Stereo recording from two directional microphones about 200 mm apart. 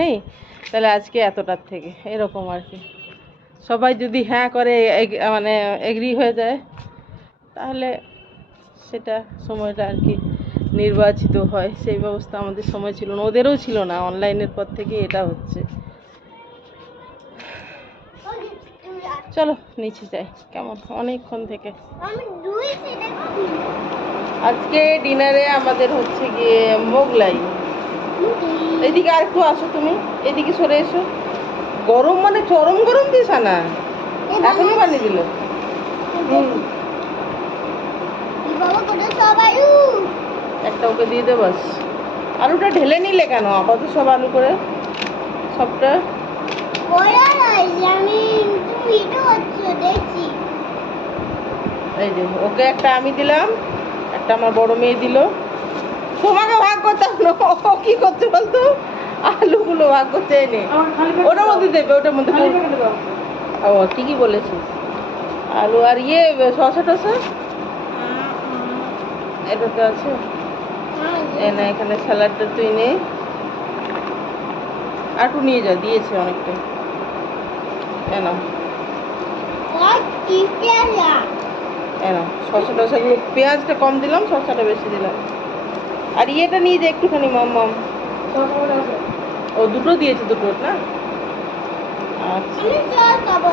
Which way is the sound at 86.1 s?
Centre (ahead or behind).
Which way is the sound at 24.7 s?
Centre (ahead or behind).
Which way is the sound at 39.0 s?
25° left (ahead or behind).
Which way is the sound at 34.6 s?
20° left (ahead or behind).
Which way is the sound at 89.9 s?
Centre (ahead or behind).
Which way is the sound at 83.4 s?
Centre (ahead or behind).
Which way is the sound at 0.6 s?
5° right (ahead or behind).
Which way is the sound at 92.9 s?
25° left (ahead or behind).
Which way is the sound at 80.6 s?
25° left (ahead or behind).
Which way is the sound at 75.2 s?
Centre (ahead or behind).